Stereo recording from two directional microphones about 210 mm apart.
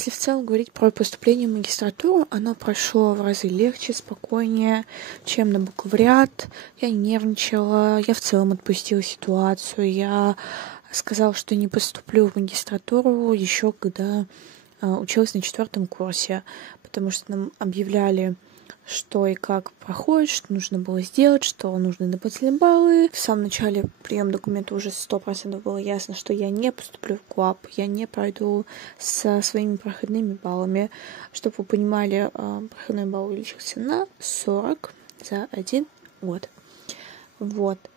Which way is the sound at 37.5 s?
30° right (ahead or behind).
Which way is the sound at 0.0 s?
45° right (ahead or behind).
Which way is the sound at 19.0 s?
40° right (ahead or behind).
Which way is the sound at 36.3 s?
30° right (ahead or behind).